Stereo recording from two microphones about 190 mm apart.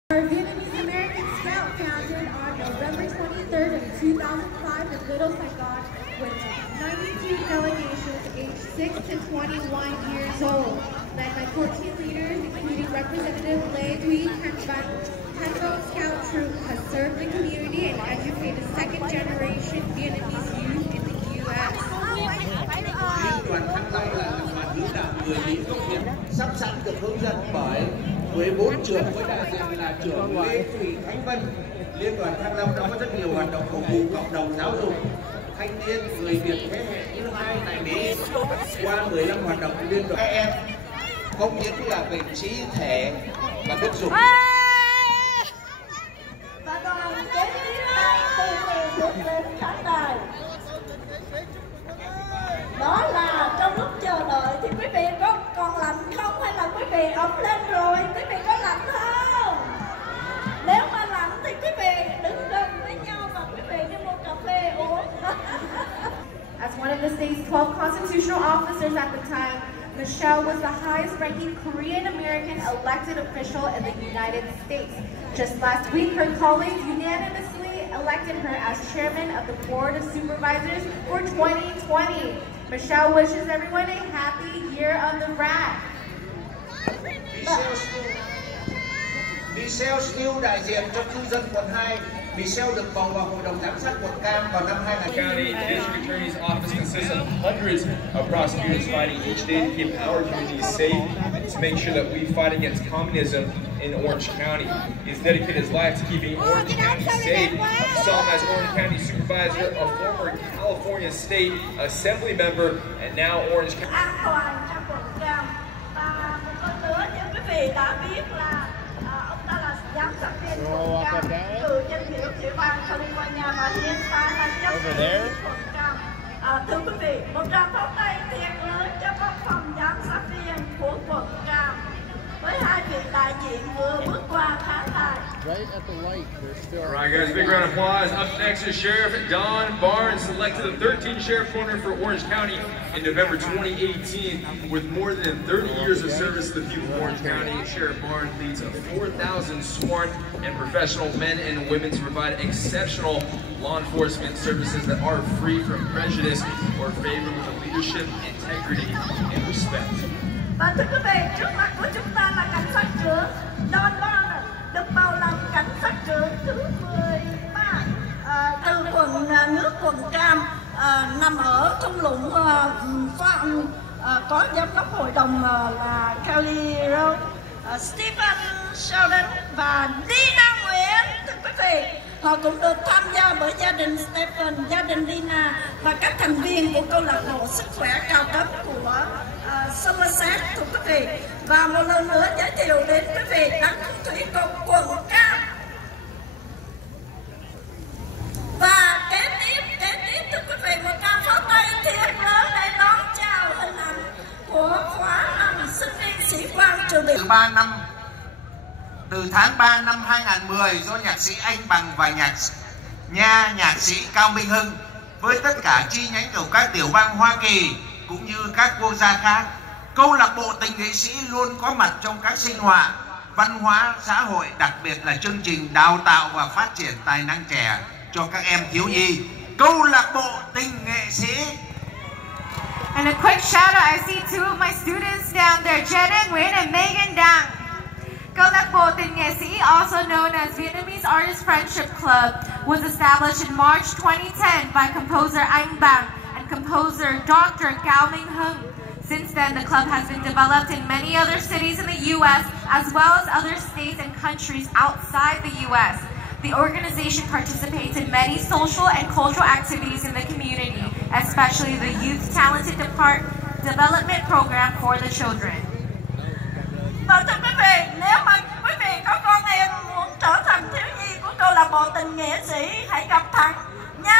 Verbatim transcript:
Our Vietnamese American Scout founded on November twenty-third of two thousand five in Little Saigon with ninety-two delegations aged six to twenty-one years old, led by fourteen leaders including Representative Lê Duy Thanh Văn. Penrose Scout Troop has served the community and educated second-generation Vietnamese youth in the U S Đoàn Thăng Long là tập đoàn nữ đạo người Mỹ gốc Việt, sắp sẵn được hướng dẫn bởi mười bốn trưởng với đại diện là trưởng Lê Duy Thanh Văn. Liên đoàn Thăng Long đã có rất nhiều hoạt động phục vụ cộng đồng giáo dục, thanh niên, người Việt thế hệ thứ hai tại Mỹ. Qua mười lăm hoạt động liên đoàn, các em không những là về trí thể và đức dụng. Và đoàn kết từ từ lên khán đài. Đó là trong lúc chờ đợi thì quý vị có còn lạnh không, hay là quý vị ấm lên rồi? Quý vị có lạnh không? Nếu mà lạnh thì quý vị đứng gần với nhau và quý vị đi mua cà phê uống. As one of the state's twelve constitutional officers at the time, Michelle was the highest-ranking Korean-American elected official in the United States. Just last week, her colleagues unanimously elected her as chairman of the Board of Supervisors for twenty twenty. Michelle wishes everyone a happy year of the rat. Michelle Steele đại diện cho cư dân quận hai. Michelle được bầu vào Hội đồng giám sát quận Cam vào năm hai nghìn. County District Attorney's Office consists of hundreds of prosecutors fighting each day to keep our communities safe, to make sure that we fight against communism in Orange County. He's dedicated his life to keeping Orange County safe. We saw him as Orange County Supervisor, a former California State Assembly member, and now Orange County. An toàn cho quận Cam. Và một lần nữa như quý vị đã biết là ông ta là giám sát viên quận Cam, cựu danh hiệu tiểu bang California và hiện tại là giám sát viên quận Cam. Thưa quý vị, một tràng pháo tay thiệt lớn cho văn phòng giám sát viên của quận Cam. Với hai vị đại diện vừa bước qua khán đài. Right at the light, they're still. All right, guys, big round of applause. Up next is Sheriff Don Barnes, selected the thirteenth Sheriff Corner for Orange County in November twenty eighteen. With more than thirty years of service to the people of Orange County, Sheriff Barnes leads four thousand sworn and professional men and women to provide exceptional law enforcement services that are free from prejudice or favor with leadership, integrity, and respect. Và thưa quý vị, trước mặt của chúng ta là cảnh sát trưởng Don Barnes, được bầu làm cảnh sát trưởng thứ mười ba à, từ quận nước quận Cam, à, nằm ở thung lũng à, Farm, à, có giám đốc hội đồng à, là Kelly Rowe, à, Stephen Sheldon và Dina Nguyễn. Thưa quý vị, họ cũng được tham gia bởi gia đình Stephen, gia đình Dina và các thành viên của câu lạc bộ sức khỏe cao cấp của uh, Somerset, thưa quý vị. Và một lần nữa giới thiệu đến quý vị Đảng Thủy cục quận Cam. Và kế tiếp, kế tiếp thưa quý vị, một tràng pháo tay thiệt lớn để đón chào hình ảnh của khóa năm sinh viên sĩ quan trường tiểu ba năm. Từ tháng ba năm hai nghìn không trăm mười, do nhạc sĩ Anh Bằng và nhạc nha nhạc sĩ Cao Minh Hưng với tất cả chi nhánh của các tiểu bang Hoa Kỳ cũng như các quốc gia khác, câu lạc bộ tình nghệ sĩ luôn có mặt trong các sinh hoạt văn hóa xã hội, đặc biệt là chương trình đào tạo và phát triển tài năng trẻ cho các em thiếu nhi. Câu lạc bộ tình nghệ sĩ. And a quick shout out, I see two of my students down there, Jenna Nguyen and Megan Dang. Câu lạc bộ tình nghệ sĩ, also known as Vietnamese Artist Friendship Club, was established in March twenty ten by composer Anh Bằng and composer Doctor Cao Minh Hưng. Since then, the club has been developed in many other cities in the U S as well as other states and countries outside the U S The organization participates in many social and cultural activities in the community, especially the Youth Talented Depart Development Program for the Children. Và thưa quý vị, nếu mà quý vị có con em muốn trở thành thiếu nhi của câu lạc bộ tình nghệ sĩ, hãy gặp thẳng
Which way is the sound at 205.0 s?
70° right (ahead or behind).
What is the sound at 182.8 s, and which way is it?
A woman's voice, 25° right (ahead or behind).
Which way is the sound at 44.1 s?
5° right (ahead or behind).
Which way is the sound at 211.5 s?
5° right (ahead or behind).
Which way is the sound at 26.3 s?
20° right (ahead or behind).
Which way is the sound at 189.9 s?
55° right (ahead or behind).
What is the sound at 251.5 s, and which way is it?
A woman's voice, 5° right (ahead or behind).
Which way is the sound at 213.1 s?
Centre (ahead or behind).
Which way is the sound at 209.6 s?
10° right (ahead or behind).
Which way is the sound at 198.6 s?
65° right (ahead or behind).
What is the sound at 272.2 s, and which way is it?
A woman's voice, 10° left (ahead or behind).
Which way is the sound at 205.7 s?
65° right (ahead or behind).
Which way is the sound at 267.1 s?
15° left (ahead or behind).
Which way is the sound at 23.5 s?
50° right (ahead or behind).